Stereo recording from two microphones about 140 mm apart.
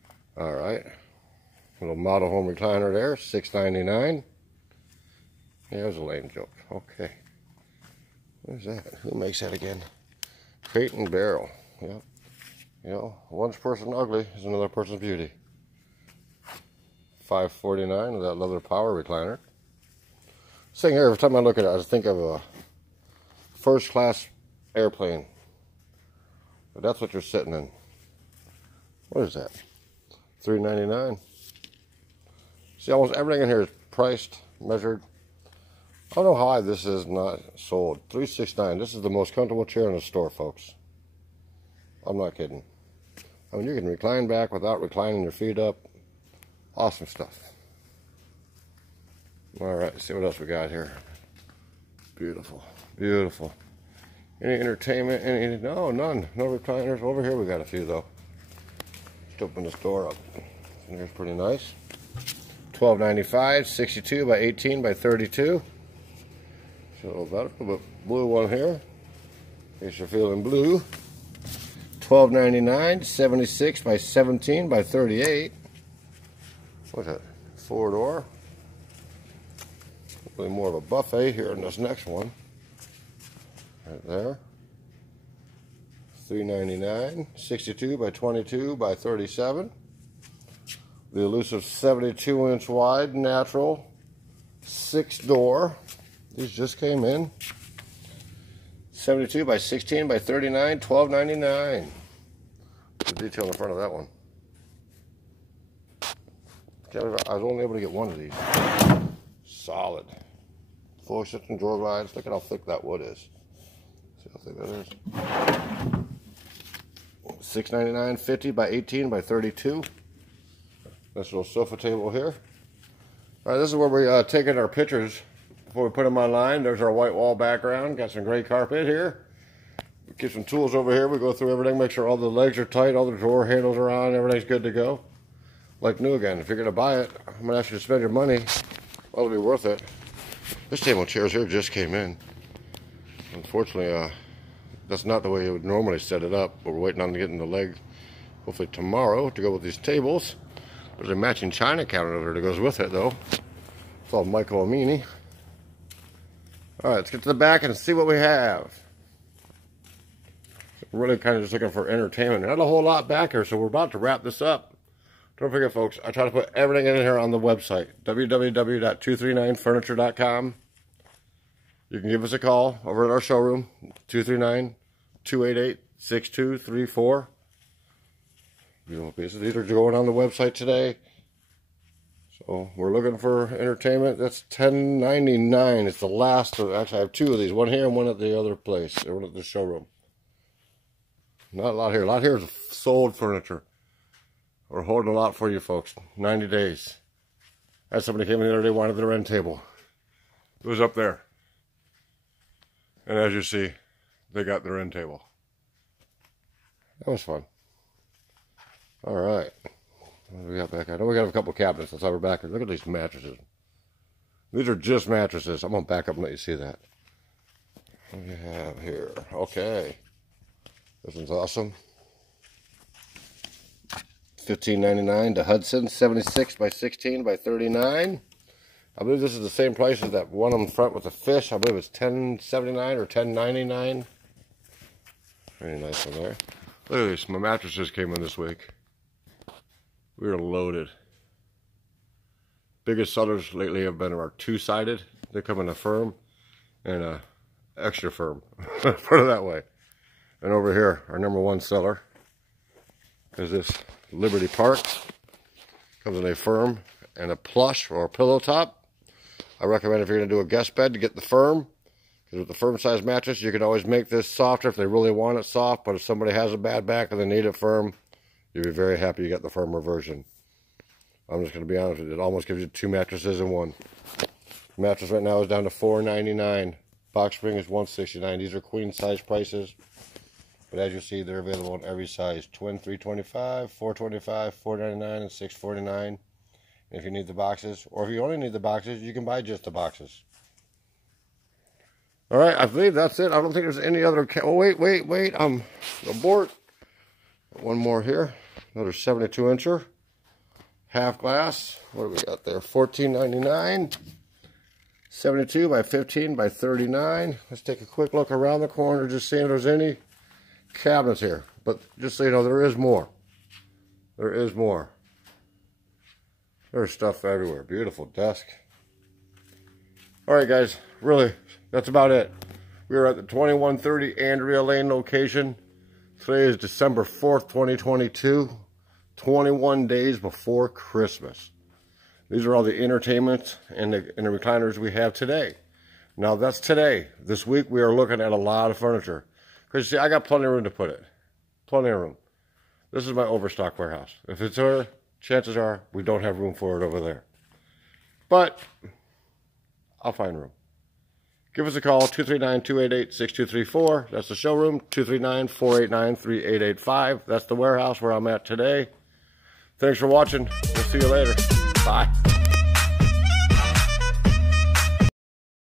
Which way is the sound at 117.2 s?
15° right (ahead or behind).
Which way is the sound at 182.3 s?
15° right (ahead or behind).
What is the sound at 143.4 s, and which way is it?
Speech, 10° right (ahead or behind).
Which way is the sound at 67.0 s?
20° right (ahead or behind).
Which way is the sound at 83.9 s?
10° right (ahead or behind).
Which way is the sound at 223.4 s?
25° right (ahead or behind).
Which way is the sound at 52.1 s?
10° right (ahead or behind).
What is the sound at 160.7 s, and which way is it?
Speech, 15° right (ahead or behind).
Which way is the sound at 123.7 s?
20° right (ahead or behind).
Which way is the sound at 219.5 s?
Centre (ahead or behind).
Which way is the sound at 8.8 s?
30° right (ahead or behind).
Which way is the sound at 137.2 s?
15° right (ahead or behind).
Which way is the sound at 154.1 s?
15° right (ahead or behind).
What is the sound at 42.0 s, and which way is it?
Speech, 15° right (ahead or behind).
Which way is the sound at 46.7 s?
20° right (ahead or behind).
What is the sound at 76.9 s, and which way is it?
Speech, 20° right (ahead or behind).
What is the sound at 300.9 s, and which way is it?
Speech, 15° right (ahead or behind).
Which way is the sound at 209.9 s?
30° right (ahead or behind).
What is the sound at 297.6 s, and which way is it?
Speech, 10° right (ahead or behind).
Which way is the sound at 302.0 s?
30° right (ahead or behind).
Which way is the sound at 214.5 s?
20° right (ahead or behind).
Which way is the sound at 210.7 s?
35° right (ahead or behind).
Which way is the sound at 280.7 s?
5° right (ahead or behind).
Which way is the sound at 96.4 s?
25° right (ahead or behind).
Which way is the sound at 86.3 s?
10° right (ahead or behind).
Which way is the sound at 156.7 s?
20° right (ahead or behind).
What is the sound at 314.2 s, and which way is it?
Speech, 10° right (ahead or behind).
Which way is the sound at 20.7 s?
25° right (ahead or behind).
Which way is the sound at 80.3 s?
10° right (ahead or behind).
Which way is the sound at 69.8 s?
15° right (ahead or behind).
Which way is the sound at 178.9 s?
15° right (ahead or behind).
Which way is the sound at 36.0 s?
10° right (ahead or behind).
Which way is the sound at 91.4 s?
15° right (ahead or behind).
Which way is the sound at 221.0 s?
35° right (ahead or behind).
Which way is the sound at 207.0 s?
20° right (ahead or behind).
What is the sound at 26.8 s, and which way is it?
Speech, 15° right (ahead or behind).